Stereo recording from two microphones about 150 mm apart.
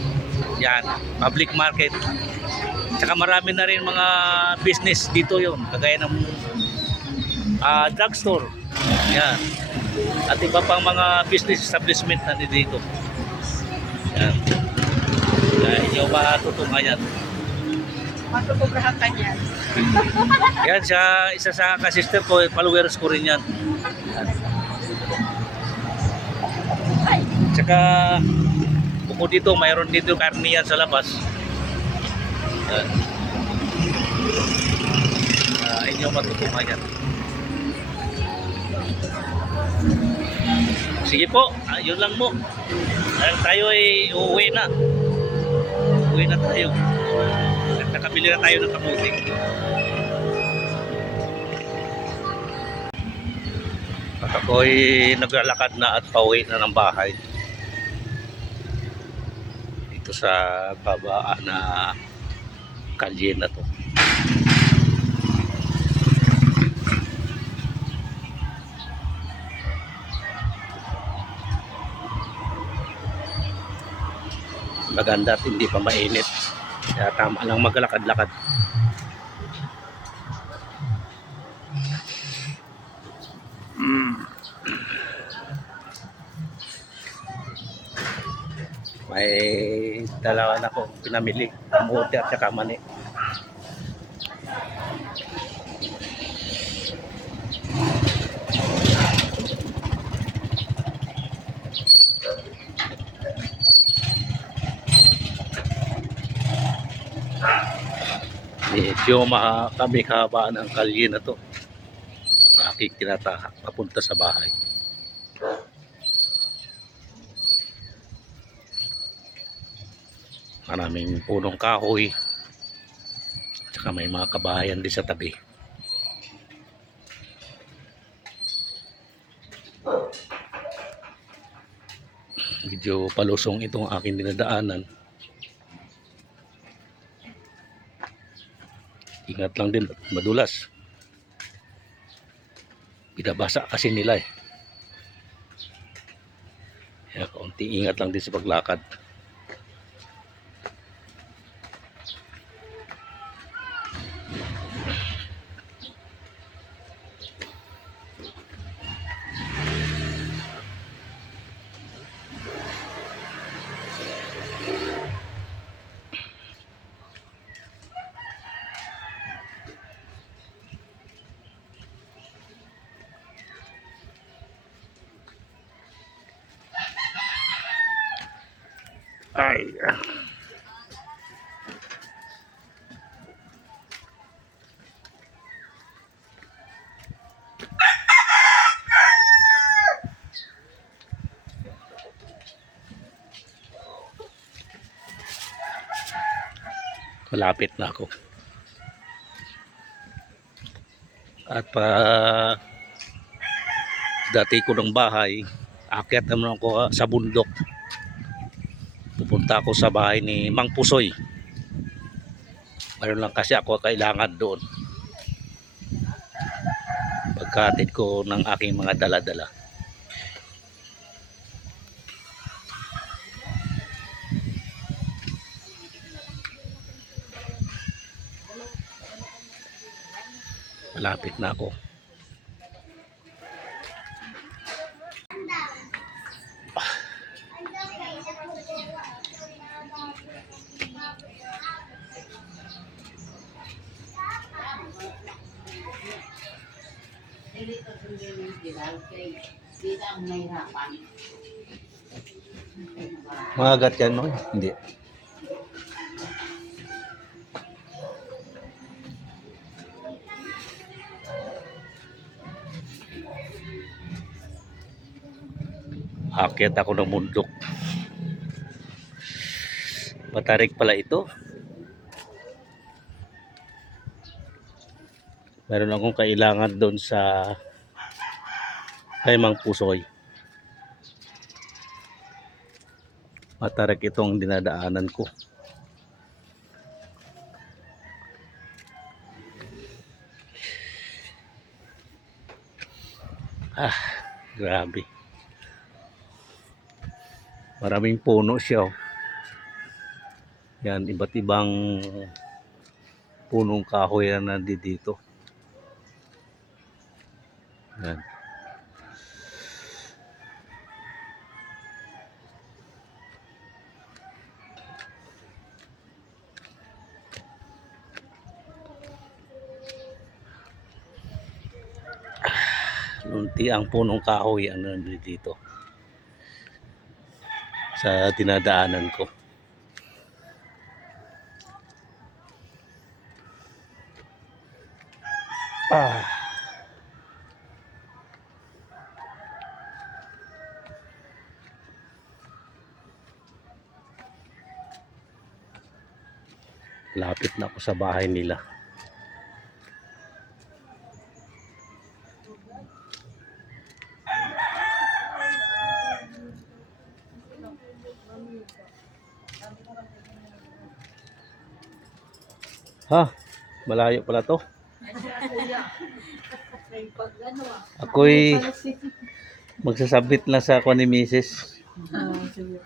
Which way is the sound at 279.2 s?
35° left (ahead or behind).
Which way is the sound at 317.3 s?
90° right.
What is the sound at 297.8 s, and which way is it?
Speech, 10° left (ahead or behind).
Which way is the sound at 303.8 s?
5° right (ahead or behind).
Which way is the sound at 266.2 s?
5° left (ahead or behind).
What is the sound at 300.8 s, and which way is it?
Speech, 10° left (ahead or behind).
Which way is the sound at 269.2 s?
5° right (ahead or behind).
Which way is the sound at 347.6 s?
5° left (ahead or behind).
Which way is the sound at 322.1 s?
5° left (ahead or behind).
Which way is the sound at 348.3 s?
Centre (ahead or behind).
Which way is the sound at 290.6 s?
10° left (ahead or behind).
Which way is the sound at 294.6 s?
5° left (ahead or behind).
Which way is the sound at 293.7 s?
Centre (ahead or behind).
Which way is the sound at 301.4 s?
30° left (ahead or behind).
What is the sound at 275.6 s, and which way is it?
Speech, 35° left (ahead or behind).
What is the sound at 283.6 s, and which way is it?
Speech, 15° left (ahead or behind).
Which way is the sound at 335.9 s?
10° left (ahead or behind).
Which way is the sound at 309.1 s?
Centre (ahead or behind).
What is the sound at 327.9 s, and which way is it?
Chicken, centre (ahead or behind).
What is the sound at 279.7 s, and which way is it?
Speech, 30° left (ahead or behind).